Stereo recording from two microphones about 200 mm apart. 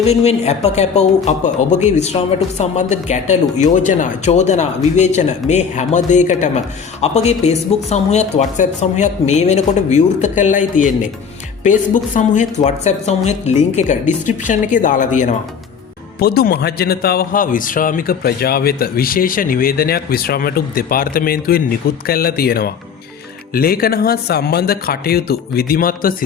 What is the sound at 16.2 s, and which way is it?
A man's voice, 50° left (ahead or behind).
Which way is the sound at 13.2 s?
35° left (ahead or behind).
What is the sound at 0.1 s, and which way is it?
Speech, 30° left (ahead or behind).